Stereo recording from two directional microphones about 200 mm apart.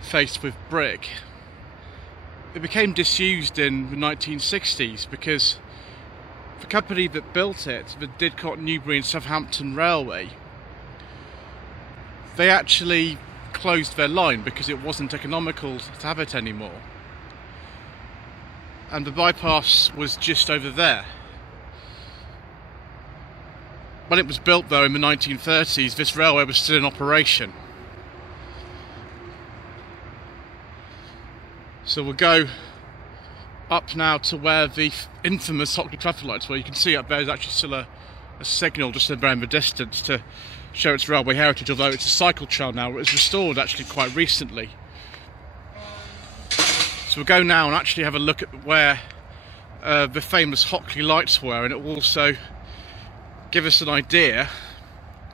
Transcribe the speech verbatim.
faced with brick. It became disused in the nineteen sixties because the company that built it, the Didcot, Newbury and Southampton Railway, they actually closed their line because it wasn't economical to have it anymore. And the bypass was just over there. When it was built though in the nineteen thirties, this railway was still in operation. So we'll go up now to where the infamous Hockley traffic lights were. You can see up there is actually still a, a signal just there in the distance to show its railway heritage, although it's a cycle trail now. It was restored actually quite recently. So we'll go now and actually have a look at where uh, the famous Hockley lights were, and it will also give us an idea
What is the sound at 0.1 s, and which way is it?
Speech, centre (ahead or behind).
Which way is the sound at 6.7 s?
5° left (ahead or behind).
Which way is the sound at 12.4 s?
Centre (ahead or behind).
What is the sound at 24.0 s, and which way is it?
Speech, 20° left (ahead or behind).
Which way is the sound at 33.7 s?
20° left (ahead or behind).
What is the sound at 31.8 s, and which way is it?
A man's voice, 20° left (ahead or behind).